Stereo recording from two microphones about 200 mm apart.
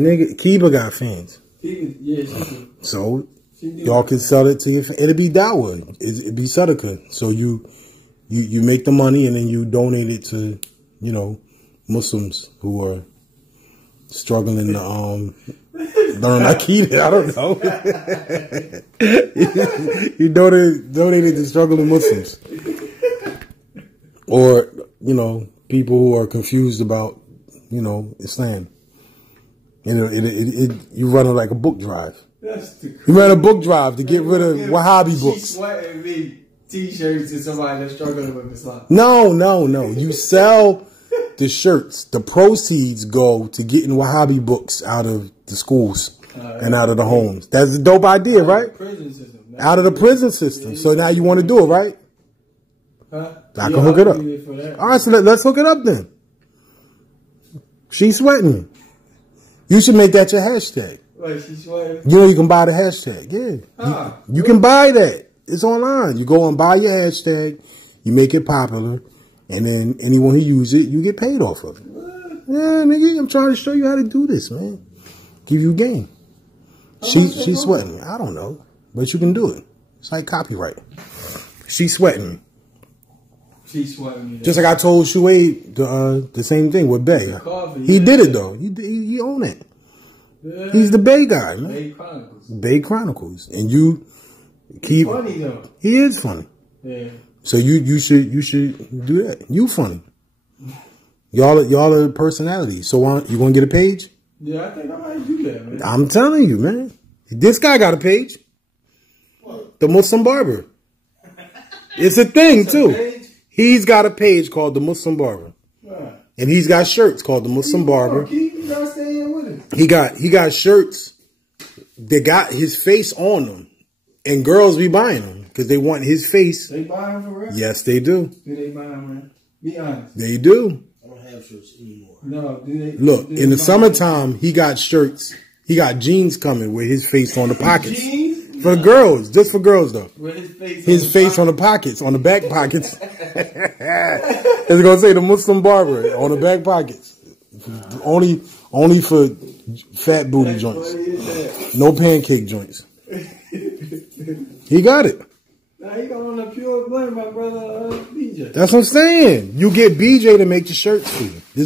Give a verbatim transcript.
Nigga, Kiba got fans. Yeah, she so y'all can sell it to your fans. It'll be dawah. It'll be sadaqah. So you, you, you make the money and then you donate it to, you know, Muslims who are struggling to um learn Aqidah. I don't know. You donate donated to struggling Muslims, or you know, people who are confused about, you know, Islam. You know, it, it, it, you run it like a book drive. That's the you run a book drive to get rid of Wahhabi books. She's sweating me T-shirts to somebody that's struggling with Islam. No, no, no. You sell the shirts. The proceeds go to getting Wahhabi books out of the schools uh, and out of the homes. That's a dope idea, right? Prison system. Out of the prison system. So now you want to do it, right? Huh? I can yeah, hook it up. All right, so let, let's hook it up then. She's sweating. You should make that your hashtag. Wait, she's sweating? You know you can buy the hashtag. Yeah. Huh. You, you can buy that. It's online. You go and buy your hashtag. You make it popular. And then anyone who uses it, you get paid off of it. What? Yeah, nigga, I'm trying to show you how to do this, man. Give you game. She, she's sweating. I don't know. But you can do it. It's like copyright. She's sweating. She's sweating. Just like I told Shuaib the, uh, the same thing with Bay. He did it, though. He, he, he owned it. Yeah. He's the Bay guy, man. Bay Chronicles. Bay Chronicles. And you keep... He's funny, though. He is funny. Yeah. So you you should you should do that. You funny. Y'all y'all are personalities. So why, you gonna get a page? Yeah, I think I might do that, man. I'm telling you, man. This guy got a page. What? The Muslim Barber. It's a thing it's too. A he's got a page called the Muslim Barber. Right. And he's got shirts called the Muslim Barber. Keep, you gotta stay in with it. He got he got shirts that got his face on them. And girls be buying them because they want his face. They buy them for real? Yes, they do. Do they buy them, man? Be honest. They do. I don't have shirts anymore. No, do they? Look, do they in the summertime, he got shirts. He got jeans coming with his face on the pockets. Jeans? For no. girls. Just for girls, though. With his face His on face on the pockets, on the back pockets. It's going to say the Muslim Barber on the back pockets. Only, only for fat booty That's joints. No pancake joints. He got it. Now he got on a pure blend, my brother uh, B J. That's what I'm saying. You get B J to make the shirts for you. This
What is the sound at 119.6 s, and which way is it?
Speech, 15° left (ahead or behind).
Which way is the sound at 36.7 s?
15° left (ahead or behind).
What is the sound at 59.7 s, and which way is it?
A man's voice, 20° left (ahead or behind).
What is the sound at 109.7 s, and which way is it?
Speech, 15° left (ahead or behind).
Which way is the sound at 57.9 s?
15° left (ahead or behind).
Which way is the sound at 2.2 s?
30° left (ahead or behind).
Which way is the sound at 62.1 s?
20° left (ahead or behind).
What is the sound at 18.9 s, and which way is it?
Speech, 5° left (ahead or behind).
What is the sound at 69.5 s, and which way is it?
Speech, 20° left (ahead or behind).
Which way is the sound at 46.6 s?
15° left (ahead or behind).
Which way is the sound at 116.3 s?
15° left (ahead or behind).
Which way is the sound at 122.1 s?
15° left (ahead or behind).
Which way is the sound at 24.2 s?
20° left (ahead or behind).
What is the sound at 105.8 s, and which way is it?
Speech, 15° left (ahead or behind).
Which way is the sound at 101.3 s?
20° left (ahead or behind).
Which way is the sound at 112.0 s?
15° left (ahead or behind).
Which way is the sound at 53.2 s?
15° left (ahead or behind).